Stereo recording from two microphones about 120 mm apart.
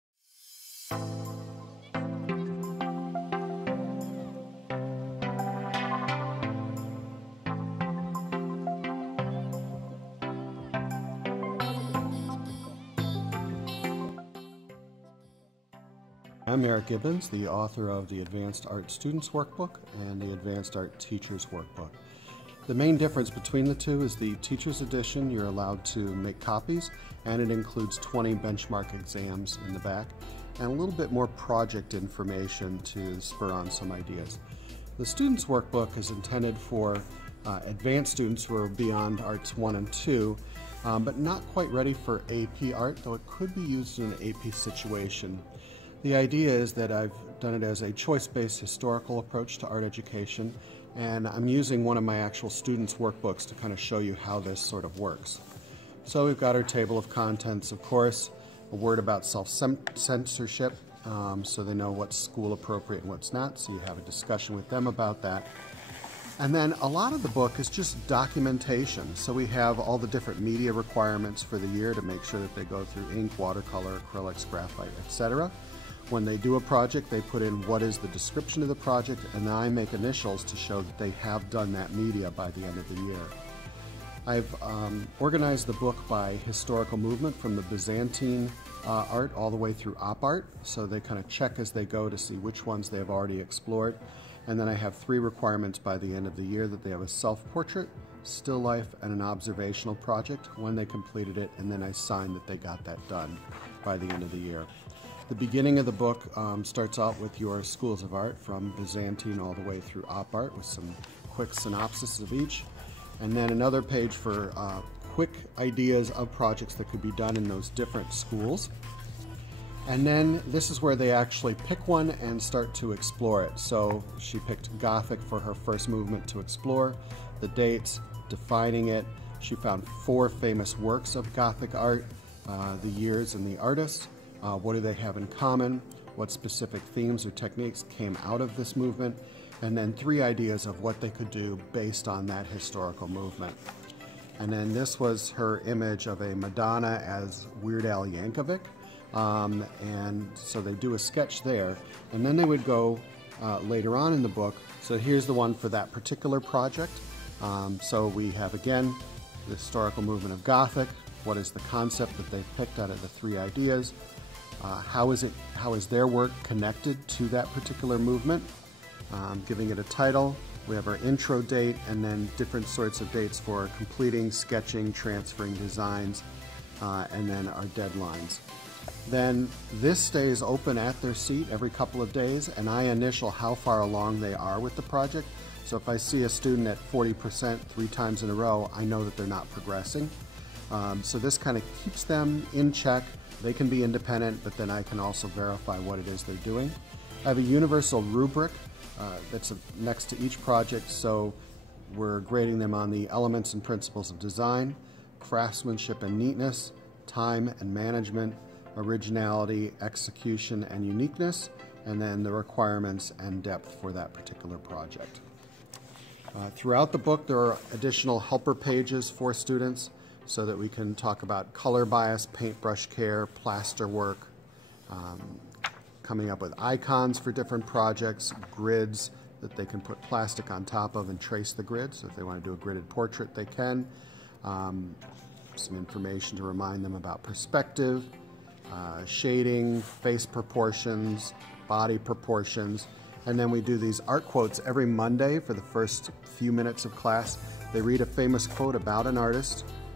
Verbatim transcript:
I'm Eric Gibbons, the author of the Advanced Art Students Workbook and the Advanced Art Teachers Workbook. The main difference between the two is the Teachers Edition, you're allowed to make copies, and it includes twenty benchmark exams in the back and a little bit more project information to spur on some ideas. The Students Workbook is intended for uh, advanced students who are beyond Arts one and two, um, but not quite ready for A P art, though it could be used in an A P situation. The idea is that I've done it as a choice-based historical approach to art education, and I'm using one of my actual students' workbooks to kind of show you how this sort of works. So we've got our table of contents, of course, a word about self-censorship, um, so they know what's school appropriate and what's not, so you have a discussion with them about that. And then a lot of the book is just documentation. So we have all the different media requirements for the year to make sure that they go through ink, watercolor, acrylics, graphite, et cetera. When they do a project, they put in what is the description of the project, and then I make initials to show that they have done that media by the end of the year. I've um, organized the book by historical movement from the Byzantine uh, art all the way through op art, so they kind of check as they go to see which ones they have already explored. And then I have three requirements by the end of the year: that they have a self-portrait, still life, and an observational project when they completed it, and then I sign that they got that done by the end of the year. The beginning of the book um, starts out with your schools of art from Byzantine all the way through op art with some quick synopsis of each, and then another page for uh, quick ideas of projects that could be done in those different schools. And then this is where they actually pick one and start to explore it. So she picked Gothic for her first movement to explore, the dates, defining it. She found four famous works of Gothic art, uh, the years and the artist. Uh, what do they have in common? What specific themes or techniques came out of this movement? And then three ideas of what they could do based on that historical movement. And then this was her image of a Madonna as Weird Al Yankovic. Um, and so they do a sketch there. And then they would go uh, later on in the book. So here's the one for that particular project. Um, so we have, again, the historical movement of Gothic. What is the concept that they picked out of the three ideas? Uh, how is it? How is their work connected to that particular movement? Um, giving it a title. We have our intro date, and then different sorts of dates for completing, sketching, transferring designs, uh, and then our deadlines. Then this stays open at their seat every couple of days, and I initial how far along they are with the project. So if I see a student at forty percent three times in a row, I know that they're not progressing. Um, so this kind of keeps them in check. They can be independent, but then I can also verify what it is they're doing. I have a universal rubric uh, that's next to each project, so we're grading them on the elements and principles of design, craftsmanship and neatness, time and management, originality, execution, and uniqueness, and then the requirements and depth for that particular project. Uh, throughout the book, there are additional helper pages for students, so that we can talk about color bias, paintbrush care, plaster work, um, coming up with icons for different projects, grids that they can put plastic on top of and trace the grid. So if they want to do a gridded portrait, they can. Um, some information to remind them about perspective, uh, shading, face proportions, body proportions. And then we do these art quotes every Monday for the first few minutes of class. They read a famous quote about an artist,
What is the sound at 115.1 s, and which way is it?
Speech, 55° right (ahead or behind).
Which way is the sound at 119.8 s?
45° right (ahead or behind).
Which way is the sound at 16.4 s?
55° right (ahead or behind).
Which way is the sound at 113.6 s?
45° right (ahead or behind).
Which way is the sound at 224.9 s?
35° right (ahead or behind).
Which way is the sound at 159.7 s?
35° right (ahead or behind).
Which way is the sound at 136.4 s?
50° right (ahead or behind).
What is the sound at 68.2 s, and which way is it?
Speech, 35° right (ahead or behind).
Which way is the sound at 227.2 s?
35° right (ahead or behind).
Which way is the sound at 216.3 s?
70° right (ahead or behind).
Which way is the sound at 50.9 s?
40° right (ahead or behind).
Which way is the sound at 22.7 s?
50° right (ahead or behind).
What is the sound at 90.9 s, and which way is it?
Speech, 50° right (ahead or behind).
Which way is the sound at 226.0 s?
35° right (ahead or behind).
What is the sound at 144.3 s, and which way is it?
Speech, 40° right (ahead or behind).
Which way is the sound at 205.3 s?
45° right (ahead or behind).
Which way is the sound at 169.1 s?
30° right (ahead or behind).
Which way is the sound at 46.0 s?
50° right (ahead or behind).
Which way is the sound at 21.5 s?
55° right (ahead or behind).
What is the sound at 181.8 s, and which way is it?
Speech, 50° right (ahead or behind).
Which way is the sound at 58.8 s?
45° right (ahead or behind).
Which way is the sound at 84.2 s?
45° right (ahead or behind).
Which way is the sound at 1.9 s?
Centre (ahead or behind).